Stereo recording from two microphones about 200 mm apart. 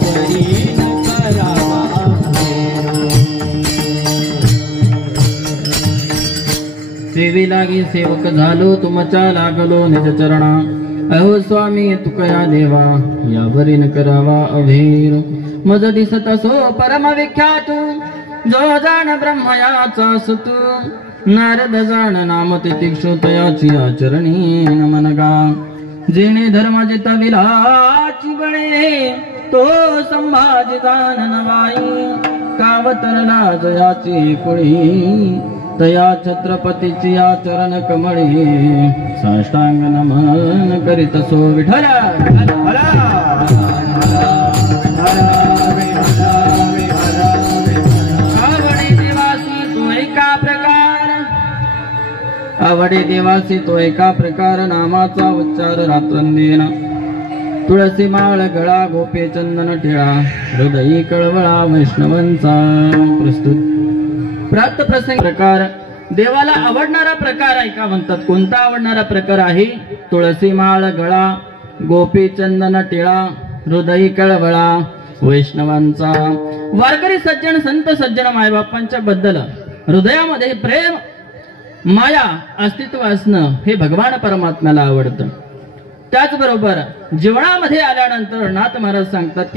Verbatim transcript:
सेवी लागी सेवक झालो तुमच्या लागलो निज चरणा अहो स्वामी तुकया देवा यावरी न करावा अभेर मज दिसत सो परम विख्यात जो जाण ब्रह्मयाचा सतू नारद जाण नाम तितिक्षुतयाची आचरणी नमन गा जेणे धर्म जिता विलाची बळे तो संभाजी जाण नवाई कावतरला जयाची कुळी तया छत्रपतीची आचरण कमळी साष्टांग नमन करीत सो विठ्ठल आवडे देवासी तो एका प्रकार नामाचा उच्चार रात्रंदिन तुळसी माळ गळा गोपे चंदन टिळा हृदयी कळवळा वैष्णवांचा प्रस्तुत प्राप्त प्रसंग प्रकार देवाला आवडणारा प्रकार ऐका म्हणतात कोणता आवडणारा प्रकार आहे तुळसी माळ गळा गोपी चंदन टिळा हृदयी कळवळा वैष्णवांचा वारकरी सज्जन संत सज्जन मायबापांच्या बद्दल हृदयामध्ये प्रेम माया अस्तित्व असणं हे भगवान परमात्म्याला आवडतं त्याचबरोबर जीवनामध्ये आल्यानंतर नाथ महाराज सांगतात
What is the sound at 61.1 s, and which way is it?
Speech, 45° right (ahead or behind).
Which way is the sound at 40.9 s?
50° right (ahead or behind).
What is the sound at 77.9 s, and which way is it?
A man's voice, 35° right (ahead or behind).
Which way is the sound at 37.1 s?
45° right (ahead or behind).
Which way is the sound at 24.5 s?
45° right (ahead or behind).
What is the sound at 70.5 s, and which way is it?
A man's voice, 40° right (ahead or behind).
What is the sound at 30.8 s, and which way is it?
Speech, 50° right (ahead or behind).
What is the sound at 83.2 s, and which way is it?
A man's voice, 35° right (ahead or behind).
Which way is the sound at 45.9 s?
40° right (ahead or behind).